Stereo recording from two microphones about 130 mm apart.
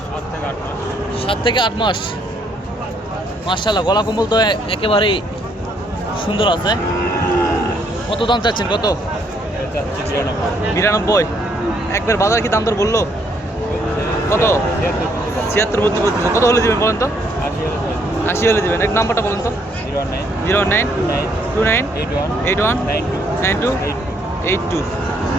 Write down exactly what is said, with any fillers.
সাত থেকে আট মাস মাশাআল্লাহ। গলা কম্বল তো একেবারেই সুন্দর আছে। কত দাম চাচ্ছেন? কত? বিরানব্বই। একবার বাজার কি দাম দর বললো? কত? ছিয়াত্তর বলতে বলতেছে। কত হলে দিবেন বলেন তো? আশি হলে দিবেন। এক নাম্বারটা বলেন তো? Zero nine two nine eight one nine two eight two eight two.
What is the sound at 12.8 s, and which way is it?
A man's voice, 25° left (ahead or behind).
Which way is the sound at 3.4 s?
40° left (ahead or behind).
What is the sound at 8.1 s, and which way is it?
Speech, 40° left (ahead or behind).